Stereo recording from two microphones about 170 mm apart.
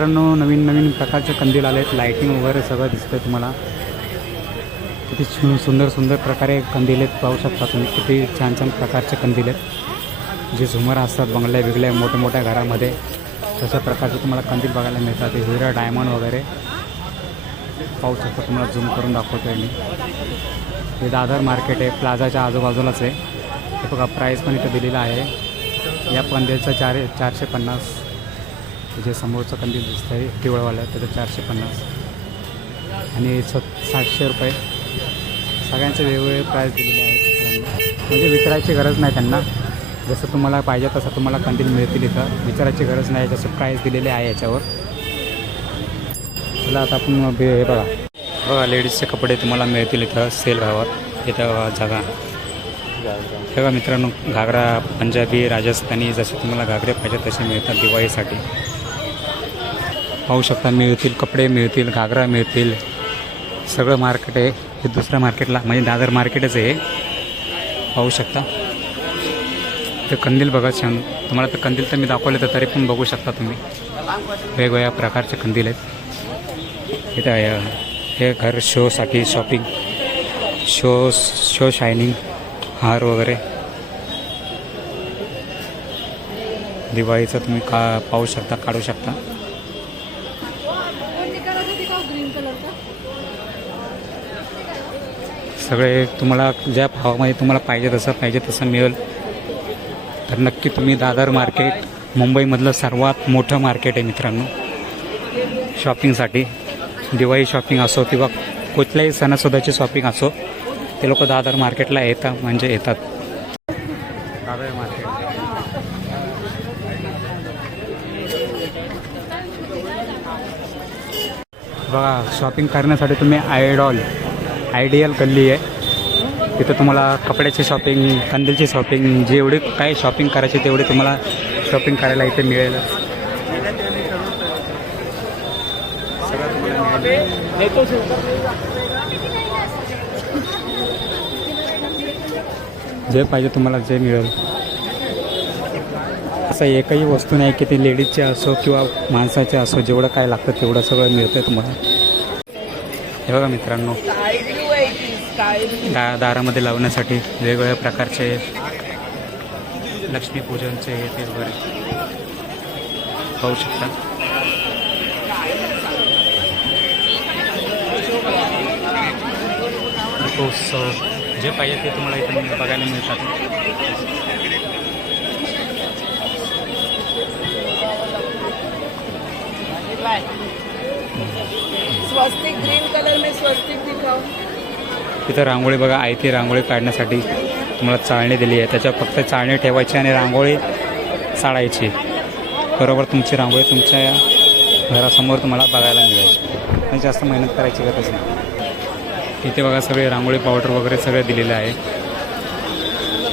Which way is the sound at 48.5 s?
Centre (ahead or behind).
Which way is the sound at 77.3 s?
Centre (ahead or behind).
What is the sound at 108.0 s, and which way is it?
Speech, 20° right (ahead or behind).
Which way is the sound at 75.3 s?
15° right (ahead or behind).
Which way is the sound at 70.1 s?
5° left (ahead or behind).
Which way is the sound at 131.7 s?
Centre (ahead or behind).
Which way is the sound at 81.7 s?
10° right (ahead or behind).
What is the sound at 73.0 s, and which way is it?
A man's voice, 5° right (ahead or behind).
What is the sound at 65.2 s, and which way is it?
Speech, 10° right (ahead or behind).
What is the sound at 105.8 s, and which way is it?
Speech, 10° right (ahead or behind).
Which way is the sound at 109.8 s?
15° right (ahead or behind).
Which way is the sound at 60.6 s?
30° right (ahead or behind).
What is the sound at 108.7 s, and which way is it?
A man's voice, 30° right (ahead or behind).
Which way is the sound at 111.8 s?
Centre (ahead or behind).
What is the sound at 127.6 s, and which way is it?
Speech, 25° right (ahead or behind).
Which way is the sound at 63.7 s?
25° right (ahead or behind).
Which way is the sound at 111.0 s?
15° left (ahead or behind).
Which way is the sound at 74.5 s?
5° right (ahead or behind).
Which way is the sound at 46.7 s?
5° right (ahead or behind).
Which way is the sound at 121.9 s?
15° right (ahead or behind).